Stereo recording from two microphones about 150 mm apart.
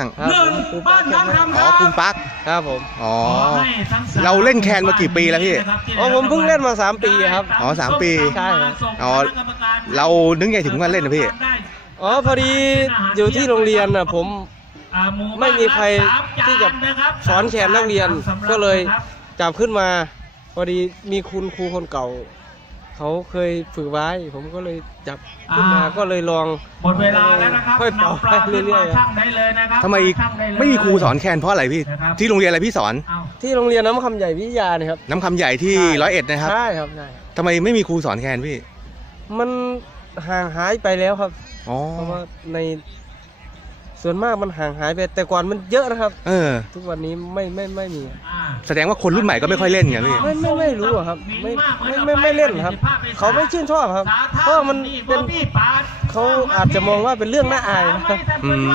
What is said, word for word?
หนึ่งบ้านพักคำครับอ๋อคุณปั๊กครับผมอ๋อเราเล่นแคนมากี่ปีแล้วพี่อ๋อผมเพิ่งเล่นมาสามปีครับอ๋อสามปีใช่อ๋อเรานึกไงถึงมาเล่นนะพี่อ๋อพอดีอยู่ที่โรงเรียนน่ะผมไม่มีใครที่จะสอนแคนนักเรียนก็เลยจับขึ้นมาพอดีมีคุณครูคนเก่าเขาเคยฝึกไว้ผมก็เลยจับขึ้นมาก็เลยลองหมดเวลาแล้วนะครับค่อยเป่าไปเรื่อยๆทำไมไม่มีครูสอนแคนเพราะอะไรพี่ที่โรงเรียนอะไรพี่สอนที่โรงเรียนน้ำคำใหญ่วิทยานะครับน้ำคำใหญ่ที่ร้อยเอ็ดนะครับใช่ครับใช่ทำไมไม่มีครูสอนแคนพี่มันห่างหายไปแล้วครับอ๋อเพราะว่าในส่วนมากมันห่างหายไปแต่ก่อนมันเยอะนะครับเออทุกวันนี้ไม่ไม่ไม่มีแสดงว่าคนรุ่นใหม่ก็ไม่ค่อยเล่นไงพี่ไม่ไม่ไม่รู้ครับไม่ไม่ไม่ไม่เล่นครับเขาไม่ชื่นชอบครับเพราะมันเป็นเขาอาจจะมองว่าเป็นเรื่องน่าอาย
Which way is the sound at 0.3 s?
40° left (ahead or behind).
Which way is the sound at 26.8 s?
40° left (ahead or behind).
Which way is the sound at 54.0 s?
25° left (ahead or behind).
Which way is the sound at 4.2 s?
5° left (ahead or behind).